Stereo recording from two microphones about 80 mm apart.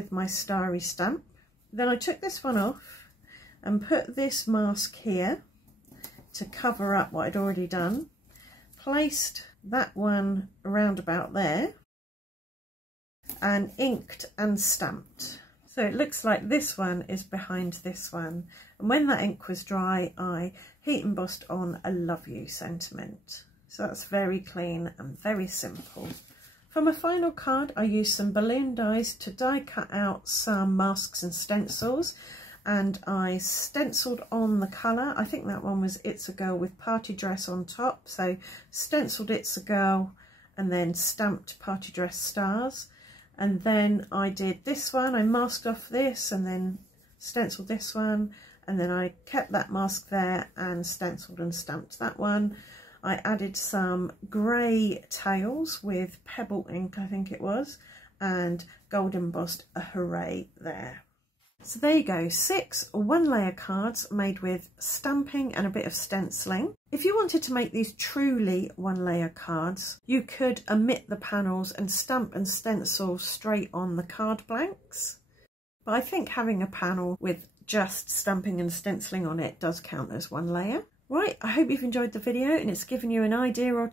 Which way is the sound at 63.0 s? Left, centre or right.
Left.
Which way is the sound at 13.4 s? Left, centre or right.
Left.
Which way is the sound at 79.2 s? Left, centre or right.
Left.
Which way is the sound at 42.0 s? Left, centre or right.
Left.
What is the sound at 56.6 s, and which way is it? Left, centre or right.
Speech, left.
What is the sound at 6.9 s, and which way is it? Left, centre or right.
A woman's voice, left.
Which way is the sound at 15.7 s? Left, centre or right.
Left.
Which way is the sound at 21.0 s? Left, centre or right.
Left.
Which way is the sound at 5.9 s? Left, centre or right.
Left.